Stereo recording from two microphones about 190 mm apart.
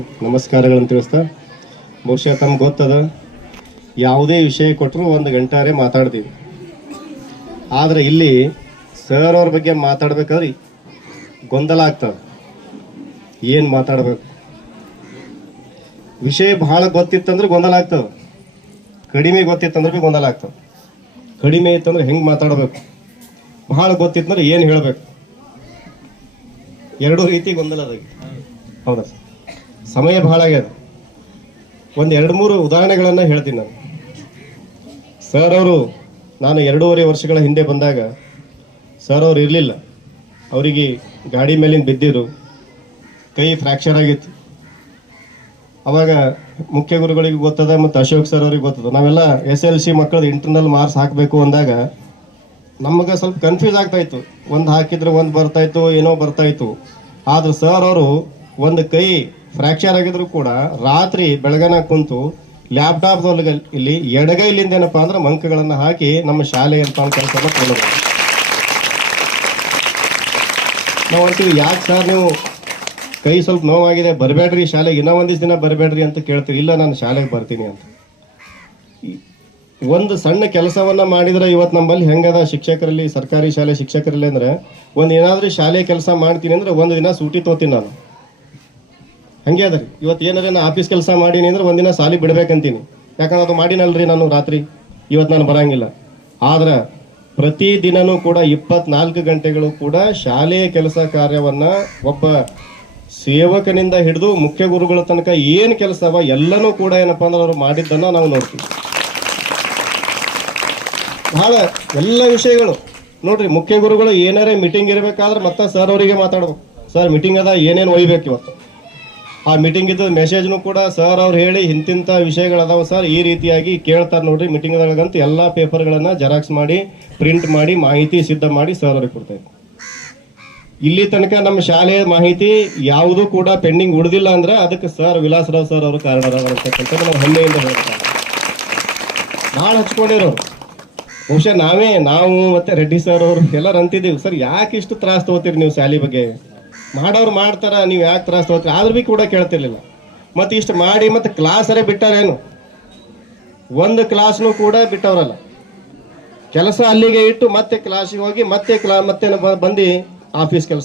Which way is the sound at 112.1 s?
25° left (ahead or behind).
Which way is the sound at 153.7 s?
25° left (ahead or behind).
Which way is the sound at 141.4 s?
30° left (ahead or behind).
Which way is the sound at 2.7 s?
25° left (ahead or behind).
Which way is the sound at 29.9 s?
25° left (ahead or behind).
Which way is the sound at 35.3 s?
25° left (ahead or behind).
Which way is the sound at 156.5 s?
25° left (ahead or behind).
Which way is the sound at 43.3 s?
25° left (ahead or behind).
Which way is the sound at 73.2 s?
25° left (ahead or behind).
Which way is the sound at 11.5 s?
20° left (ahead or behind).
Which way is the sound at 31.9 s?
20° left (ahead or behind).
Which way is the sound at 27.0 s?
20° left (ahead or behind).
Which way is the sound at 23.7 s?
20° left (ahead or behind).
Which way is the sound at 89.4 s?
25° left (ahead or behind).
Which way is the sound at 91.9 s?
25° left (ahead or behind).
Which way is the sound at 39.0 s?
25° left (ahead or behind).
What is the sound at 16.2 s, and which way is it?
Speech, 20° left (ahead or behind).